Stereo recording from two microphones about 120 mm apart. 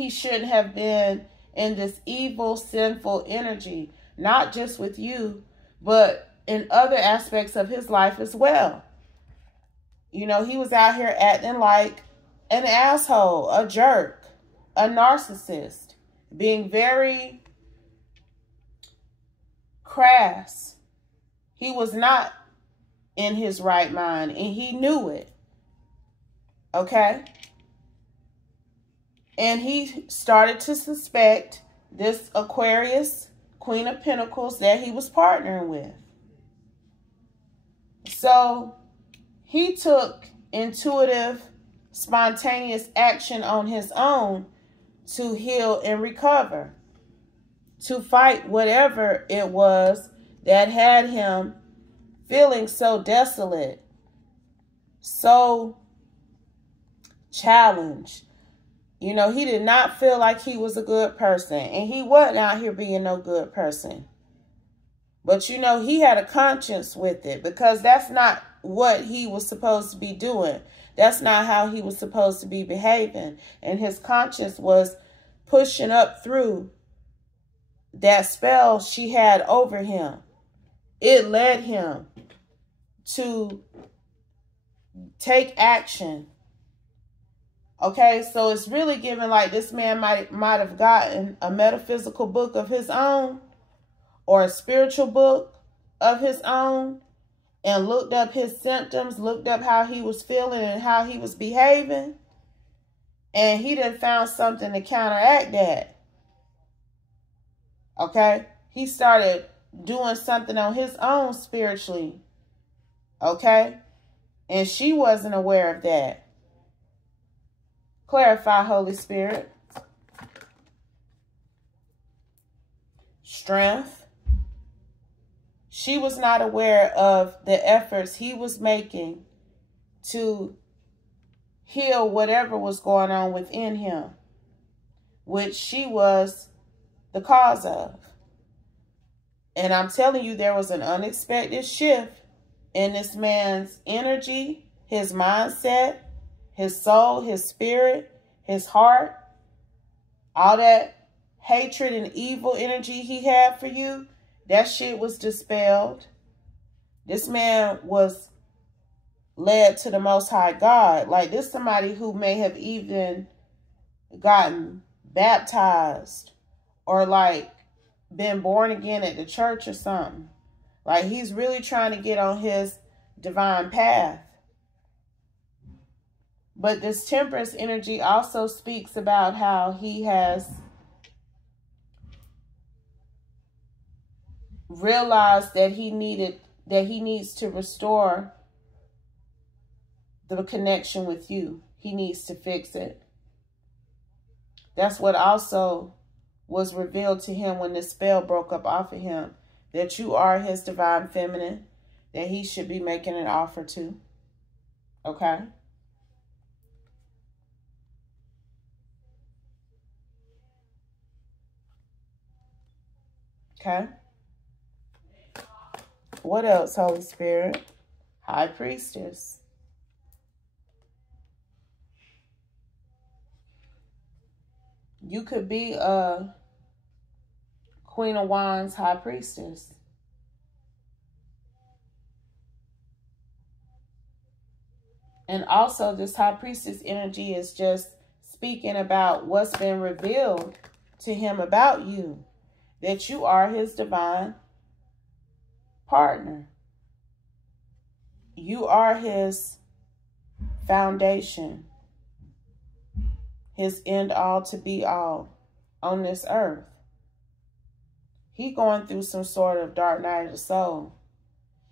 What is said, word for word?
He shouldn't have been in this evil, sinful energy, not just with you, but in other aspects of his life as well. You know, he was out here acting like an asshole, a jerk, a narcissist, being very crass. He was not in his right mind, and he knew it. Okay? And he started to suspect this Aquarius, Queen of Pentacles, that he was partnering with. So he took intuitive, spontaneous action on his own to heal and recover, to fight whatever it was that had him feeling so desolate, so challenged. You know, he did not feel like he was a good person, and he wasn't out here being no good person. But, you know, he had a conscience with it, because that's not what he was supposed to be doing. That's not how he was supposed to be behaving. And his conscience was pushing up through that spell she had over him. It led him to take action. Okay, so it's really given like this man might, might have gotten a metaphysical book of his own, or a spiritual book of his own, and looked up his symptoms, looked up how he was feeling and how he was behaving, and he done found something to counteract that. Okay, he started doing something on his own spiritually. Okay, and she wasn't aware of that. Clarify, Holy Spirit. Strength. She was not aware of the efforts he was making to heal whatever was going on within him, which she was the cause of. And I'm telling you, there was an unexpected shift in this man's energy, his mindset, his soul, his spirit, his heart. All that hatred and evil energy he had for you, that shit was dispelled. This man was led to the Most High God. Like, this somebody who may have even gotten baptized or like been born again at the church or something. Like, he's really trying to get on his divine path. But this Temperance energy also speaks about how he has realized that he needed, that he needs to restore the connection with you. He needs to fix it. That's what also was revealed to him when this spell broke up off of him, that you are his divine feminine, that he should be making an offer to. Okay? Okay. What else, Holy Spirit? High Priestess. You could be a Queen of Wands High Priestess. And also this High Priestess energy is just speaking about what's been revealed to him about you. That you are his divine partner. You are his foundation. His end all to be all on this earth. He going through some sort of dark night of the soul.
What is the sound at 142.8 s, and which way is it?
Speech, 25° right (ahead or behind).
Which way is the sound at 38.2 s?
25° right (ahead or behind).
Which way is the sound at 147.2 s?
25° right (ahead or behind).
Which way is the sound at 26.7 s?
25° right (ahead or behind).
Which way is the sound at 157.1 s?
25° right (ahead or behind).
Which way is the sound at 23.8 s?
25° right (ahead or behind).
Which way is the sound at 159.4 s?
30° right (ahead or behind).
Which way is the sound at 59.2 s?
30° right (ahead or behind).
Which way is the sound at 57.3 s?
30° right (ahead or behind).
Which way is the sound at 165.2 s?
25° right (ahead or behind).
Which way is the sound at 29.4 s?
25° right (ahead or behind).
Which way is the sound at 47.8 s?
35° right (ahead or behind).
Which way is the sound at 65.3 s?
30° right (ahead or behind).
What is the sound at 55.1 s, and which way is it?
Speech, 30° right (ahead or behind).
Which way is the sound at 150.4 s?
25° right (ahead or behind).